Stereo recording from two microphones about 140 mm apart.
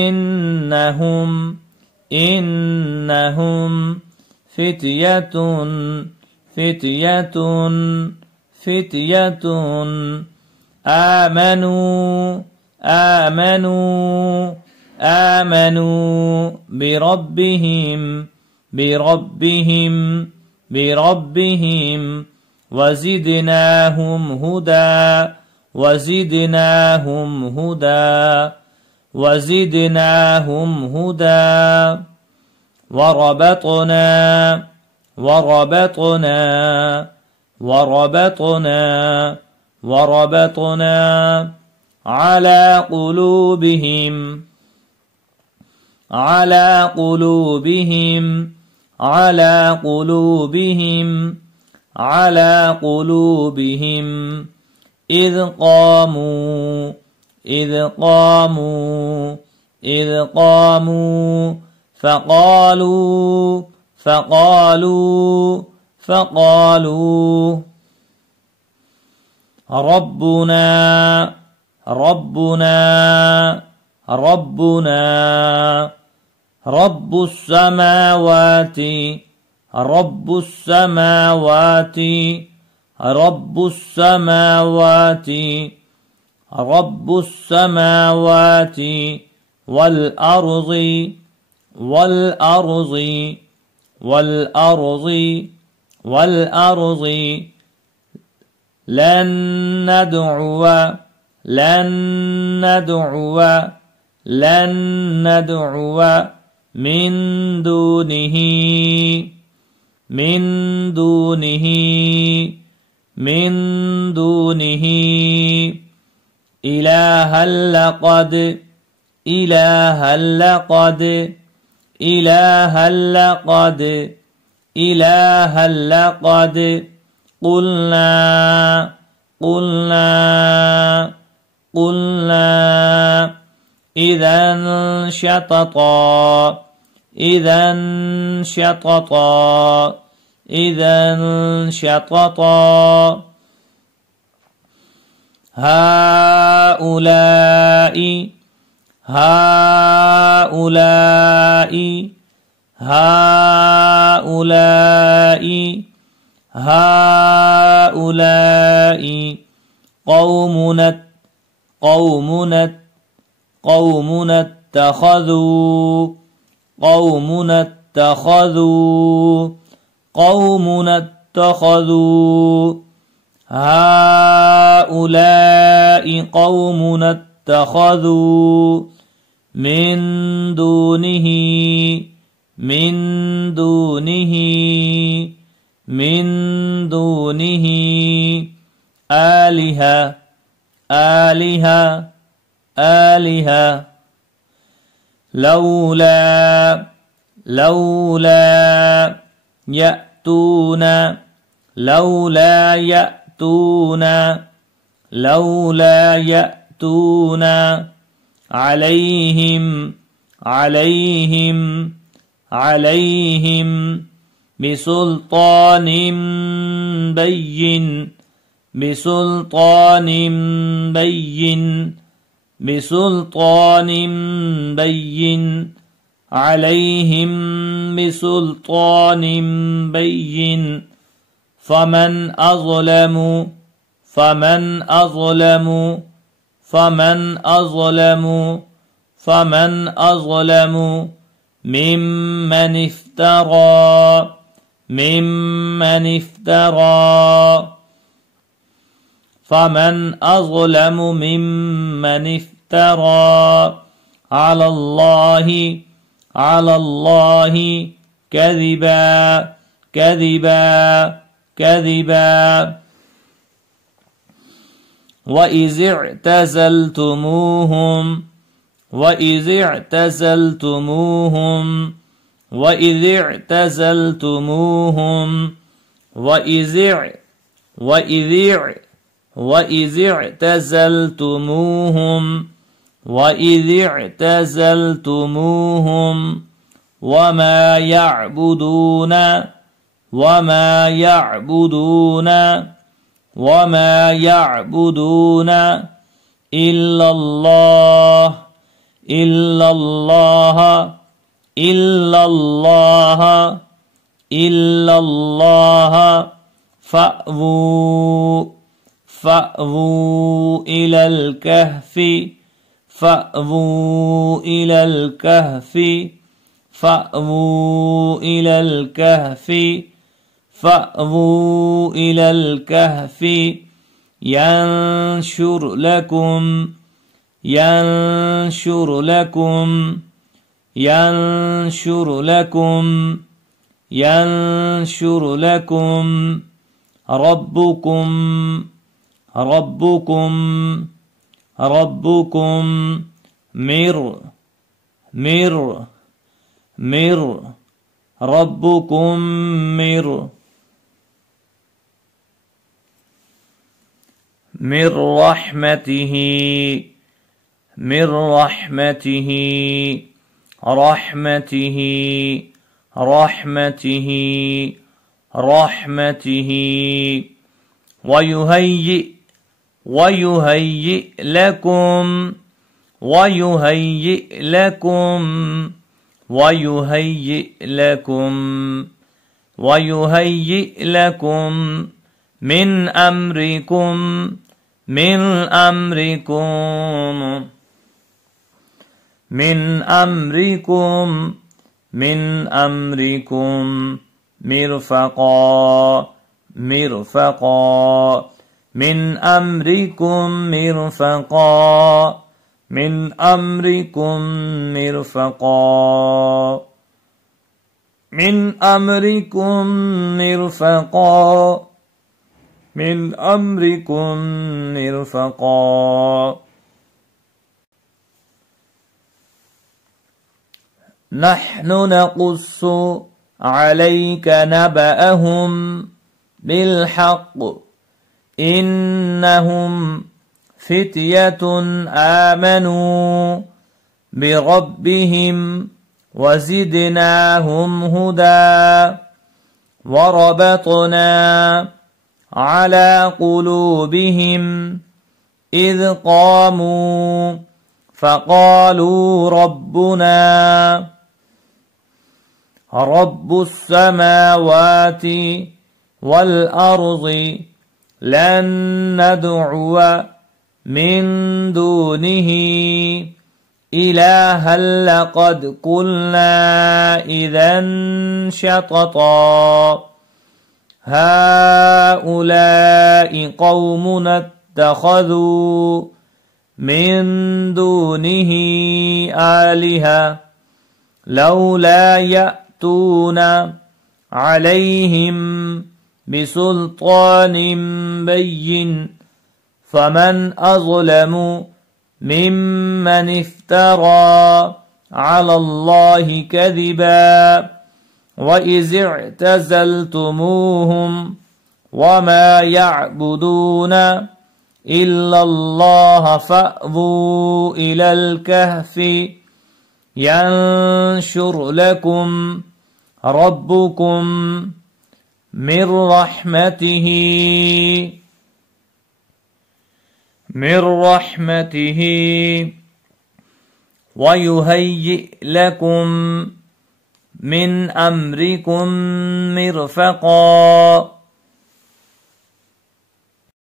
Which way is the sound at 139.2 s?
40° right (ahead or behind).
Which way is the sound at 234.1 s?
40° right (ahead or behind).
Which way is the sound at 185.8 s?
35° right (ahead or behind).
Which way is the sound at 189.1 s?
35° right (ahead or behind).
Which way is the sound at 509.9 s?
30° right (ahead or behind).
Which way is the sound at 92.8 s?
40° right (ahead or behind).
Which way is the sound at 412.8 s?
25° right (ahead or behind).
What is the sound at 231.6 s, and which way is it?
A man's voice, 40° right (ahead or behind).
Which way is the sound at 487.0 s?
30° right (ahead or behind).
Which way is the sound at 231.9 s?
40° right (ahead or behind).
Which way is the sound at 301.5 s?
40° right (ahead or behind).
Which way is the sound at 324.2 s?
40° right (ahead or behind).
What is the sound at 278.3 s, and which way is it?
Speech, 35° right (ahead or behind).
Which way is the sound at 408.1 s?
25° right (ahead or behind).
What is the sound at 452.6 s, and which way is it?
Mantra, 25° right (ahead or behind).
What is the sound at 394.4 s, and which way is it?
Speech, 25° right (ahead or behind).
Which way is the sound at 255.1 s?
40° right (ahead or behind).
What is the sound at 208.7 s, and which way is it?
Mantra, 35° right (ahead or behind).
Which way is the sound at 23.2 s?
35° right (ahead or behind).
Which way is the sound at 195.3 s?
35° right (ahead or behind).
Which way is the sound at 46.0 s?
35° right (ahead or behind).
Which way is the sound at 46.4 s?
35° right (ahead or behind).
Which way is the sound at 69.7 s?
35° right (ahead or behind).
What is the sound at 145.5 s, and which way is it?
Mantra, 40° right (ahead or behind).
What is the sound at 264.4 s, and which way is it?
A man's voice, 40° right (ahead or behind).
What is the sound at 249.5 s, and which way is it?
Speech, 40° right (ahead or behind).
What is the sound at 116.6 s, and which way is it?
Mantra, 35° right (ahead or behind).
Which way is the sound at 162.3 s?
40° right (ahead or behind).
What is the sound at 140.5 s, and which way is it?
Mantra, 40° right (ahead or behind).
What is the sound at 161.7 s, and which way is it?
A man's voice, 40° right (ahead or behind).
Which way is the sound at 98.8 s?
35° right (ahead or behind).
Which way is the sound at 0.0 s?
35° right (ahead or behind).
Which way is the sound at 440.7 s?
30° right (ahead or behind).